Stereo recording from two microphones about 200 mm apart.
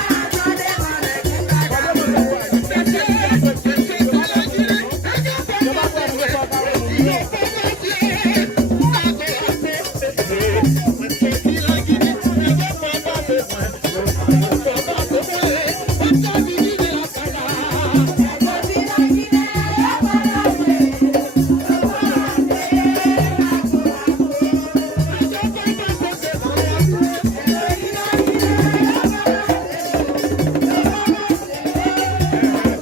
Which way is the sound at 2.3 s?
55° left (ahead or behind).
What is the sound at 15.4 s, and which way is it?
Music, 30° left (ahead or behind).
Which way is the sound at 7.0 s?
50° left (ahead or behind).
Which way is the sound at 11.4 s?
35° left (ahead or behind).